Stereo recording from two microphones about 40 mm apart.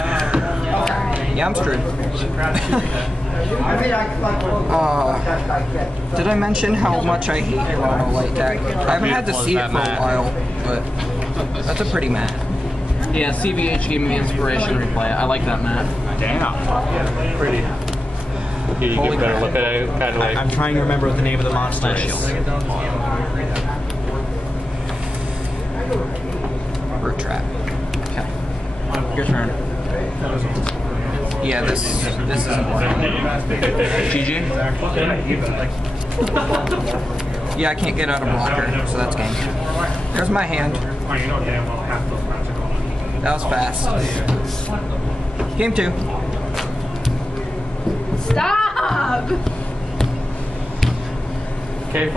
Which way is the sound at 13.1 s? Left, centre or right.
Left.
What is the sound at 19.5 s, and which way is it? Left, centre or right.
Speech, right.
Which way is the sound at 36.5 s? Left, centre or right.
Centre.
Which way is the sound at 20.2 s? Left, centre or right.
Left.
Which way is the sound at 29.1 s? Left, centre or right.
Left.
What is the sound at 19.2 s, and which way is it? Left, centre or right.
Speech, right.